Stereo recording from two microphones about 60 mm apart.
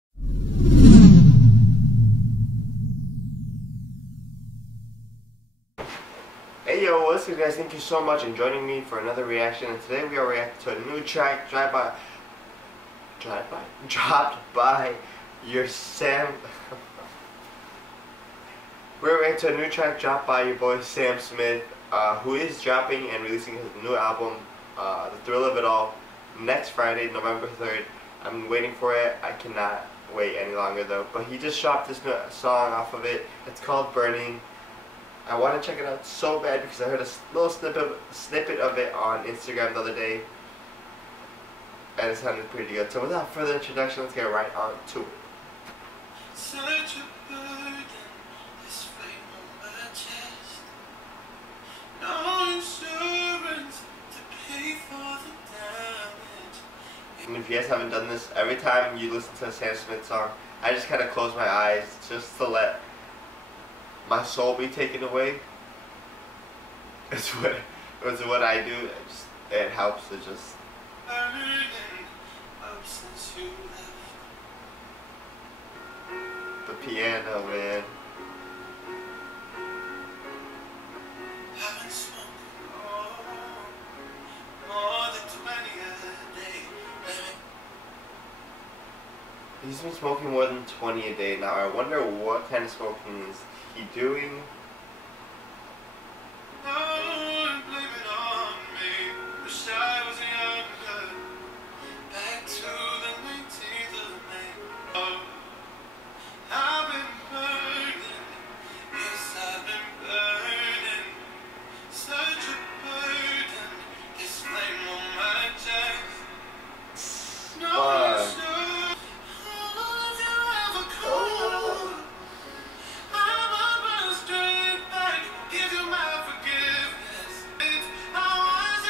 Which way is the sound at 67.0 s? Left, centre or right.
Centre.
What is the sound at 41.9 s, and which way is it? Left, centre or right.
Speech, centre.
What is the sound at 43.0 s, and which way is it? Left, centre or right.
A man's voice, centre.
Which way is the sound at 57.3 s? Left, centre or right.
Centre.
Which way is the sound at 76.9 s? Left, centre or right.
Centre.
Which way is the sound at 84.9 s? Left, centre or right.
Centre.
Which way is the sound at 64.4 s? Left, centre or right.
Centre.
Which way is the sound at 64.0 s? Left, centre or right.
Centre.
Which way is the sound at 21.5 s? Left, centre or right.
Centre.